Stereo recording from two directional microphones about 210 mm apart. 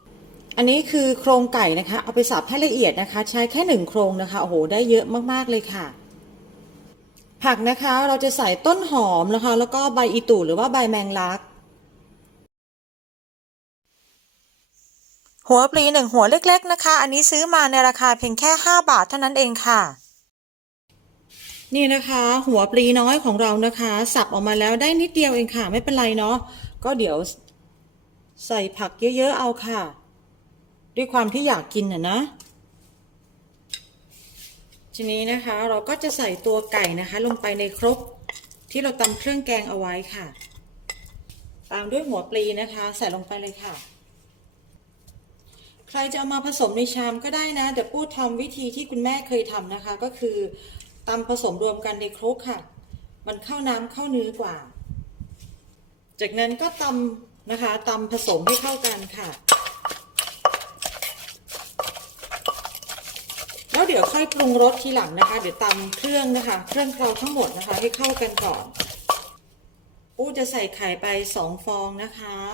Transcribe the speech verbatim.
อันนี้คือโครงไก่นะคะเอาไปสับให้ละเอียดนะคะใช้แค่หนึ่งโครงนะคะโอ้โหได้เยอะมากๆเลยค่ะผักนะคะเราจะใส่ต้นหอมนะคะแล้วก็ใบอีตู่หรือว่าใบแมงลักหัวปลีหนึ่งหัวเล็กๆนะคะอันนี้ซื้อมาในราคาเพียงแค่ห้าบาทเท่านั้นเองค่ะนี่นะคะหัวปลีน้อยของเรานะคะสับออกมาแล้วได้นิดเดียวเองค่ะไม่เป็นไรเนาะก็เดี๋ยวใส่ผักเยอะๆเอาค่ะด้วยความที่อยากกินน่ะนะทีนี้นะคะเราก็จะใส่ตัวไก่นะคะลงไปในครกที่เราตำเครื่องแกงเอาไว้ค่ะตามด้วยหัวปลีนะคะใส่ลงไปเลยค่ะใครจะเอามาผสมในชามก็ได้นะเดี๋ยวปูทำวิธีที่คุณแม่เคยทำนะคะก็คือตำผสมรวมกันในครกค่ะมันเข้าน้ำเข้าเนื้อกว่าจากนั้นก็ตำนะคะตำผสมให้เข้ากันค่ะแล้วเดี๋ยวค่อยปรุงรสทีหลังนะคะเดี๋ยวตำเครื่องนะคะเครื่องเคล้าทั้งหมดนะคะให้เข้ากันก่อนปูจะใส่ไข่ไปสองฟองนะคะ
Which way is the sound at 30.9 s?
10° right (ahead or behind).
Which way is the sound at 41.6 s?
25° right (ahead or behind).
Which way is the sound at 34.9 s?
45° right (ahead or behind).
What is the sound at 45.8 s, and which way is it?
A woman's voice, 55° right (ahead or behind).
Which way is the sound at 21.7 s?
40° right (ahead or behind).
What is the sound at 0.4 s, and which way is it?
A woman's voice, 20° right (ahead or behind).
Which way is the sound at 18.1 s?
15° right (ahead or behind).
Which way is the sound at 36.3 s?
55° right (ahead or behind).